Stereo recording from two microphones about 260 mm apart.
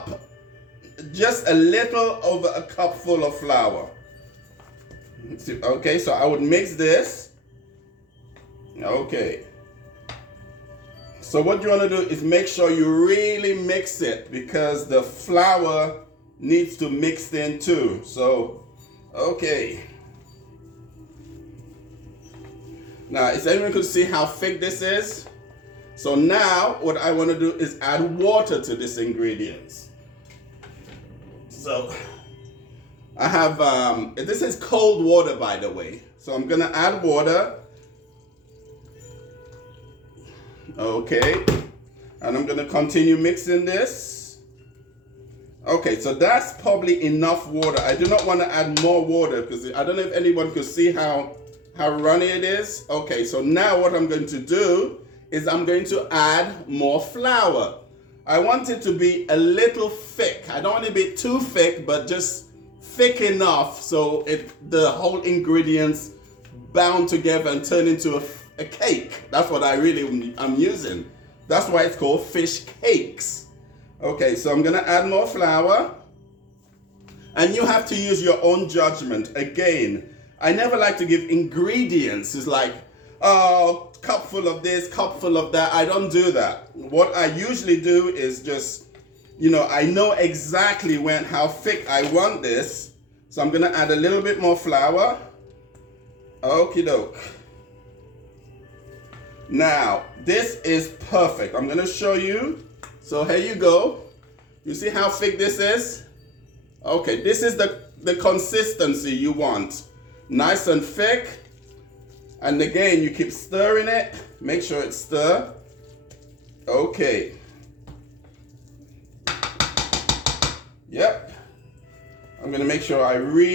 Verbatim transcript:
just a little over a cup full of flour. Okay, so I would mix this. Okay. So what you want to do is make sure you really mix it, because the flour needs to mix in too. So, okay. Now, is anyone could see how thick this is? So now what I want to do is add water to this ingredients. So I have, um, this is cold water, by the way. So I'm gonna add water. Okay, and I'm gonna continue mixing this. Okay, so that's probably enough water. I do not want to add more water, because I don't know if anyone could see how, how runny it is. Okay, so now what I'm going to do is I'm going to add more flour. I want it to be a little thick. I don't want it to be too thick, but just thick enough so it the whole ingredients bound together and turn into a, a cake. That's what I really am using. That's why it's called fish cakes. Okay, so I'm gonna add more flour. And you have to use your own judgment. Again, I never like to give ingredients. It's like, oh, cup full of this, cup full of that. I don't do that. What I usually do is just, you know, I know exactly when, how thick I want this. So I'm gonna add a little bit more flour. Okie doke. Now, this is perfect. I'm gonna show you. So here you go. You see how thick this is? Okay, this is the, the consistency you want. Nice and thick. And again, you keep stirring it. Make sure it's stir. Okay. Yep. I'm gonna make sure I really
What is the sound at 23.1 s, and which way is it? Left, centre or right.
Speech, centre.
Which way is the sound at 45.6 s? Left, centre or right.
Centre.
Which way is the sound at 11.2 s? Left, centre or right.
Centre.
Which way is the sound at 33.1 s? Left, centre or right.
Centre.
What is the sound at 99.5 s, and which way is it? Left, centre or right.
Speech, centre.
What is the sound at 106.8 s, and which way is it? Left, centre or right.
Speech, centre.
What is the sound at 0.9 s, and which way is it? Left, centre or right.
Speech, centre.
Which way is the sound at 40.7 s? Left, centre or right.
Centre.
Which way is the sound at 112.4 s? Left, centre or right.
Centre.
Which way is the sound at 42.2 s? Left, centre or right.
Centre.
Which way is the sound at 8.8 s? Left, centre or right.
Centre.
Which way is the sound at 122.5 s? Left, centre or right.
Centre.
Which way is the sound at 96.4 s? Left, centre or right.
Centre.